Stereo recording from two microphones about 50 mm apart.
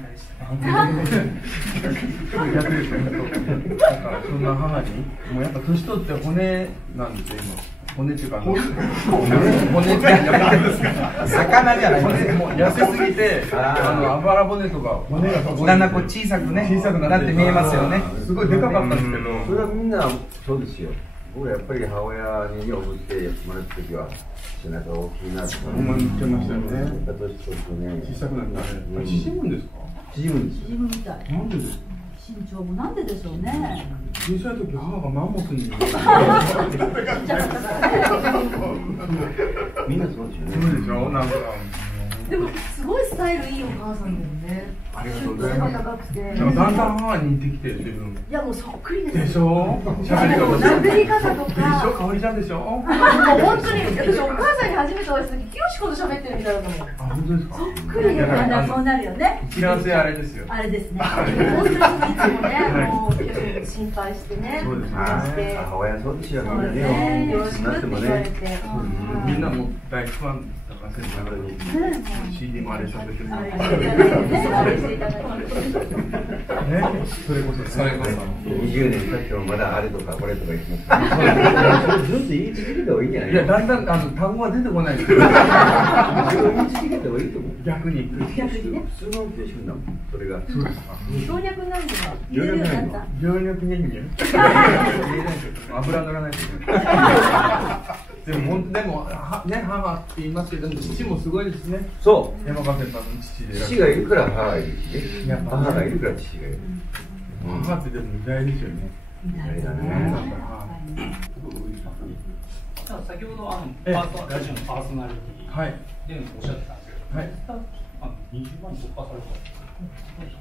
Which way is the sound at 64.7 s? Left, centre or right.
Centre.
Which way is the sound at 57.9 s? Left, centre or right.
Centre.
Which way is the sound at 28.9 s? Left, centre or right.
Centre.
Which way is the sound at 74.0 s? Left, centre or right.
Centre.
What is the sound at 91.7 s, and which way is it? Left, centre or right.
Speech, left.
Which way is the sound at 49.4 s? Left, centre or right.
Centre.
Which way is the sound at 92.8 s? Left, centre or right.
Centre.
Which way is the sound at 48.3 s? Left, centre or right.
Centre.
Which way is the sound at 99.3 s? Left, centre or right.
Centre.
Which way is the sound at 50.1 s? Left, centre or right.
Centre.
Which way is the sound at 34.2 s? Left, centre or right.
Centre.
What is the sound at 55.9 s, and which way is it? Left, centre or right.
A woman's voice, centre.